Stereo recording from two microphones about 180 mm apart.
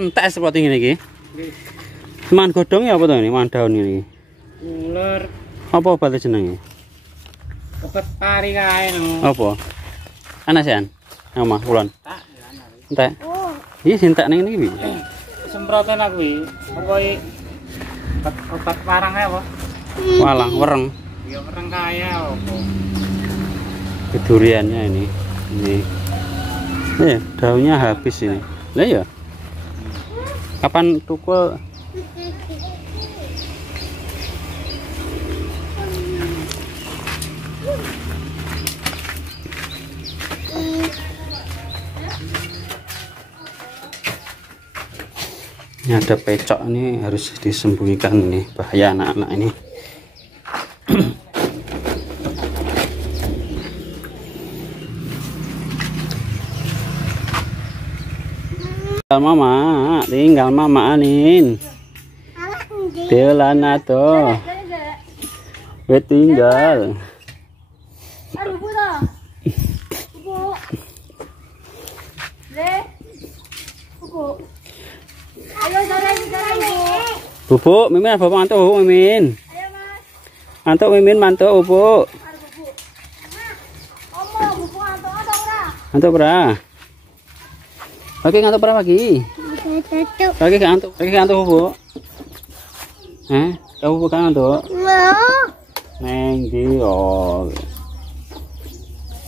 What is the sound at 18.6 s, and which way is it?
Speech, 15° right (ahead or behind).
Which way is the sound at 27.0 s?
15° right (ahead or behind).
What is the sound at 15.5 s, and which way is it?
Speech, 25° right (ahead or behind).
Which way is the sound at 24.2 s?
5° right (ahead or behind).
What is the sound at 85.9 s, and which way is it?
Speech, 10° left (ahead or behind).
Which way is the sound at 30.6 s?
10° right (ahead or behind).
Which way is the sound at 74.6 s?
10° left (ahead or behind).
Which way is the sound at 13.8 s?
5° right (ahead or behind).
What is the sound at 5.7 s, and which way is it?
Speech, 5° right (ahead or behind).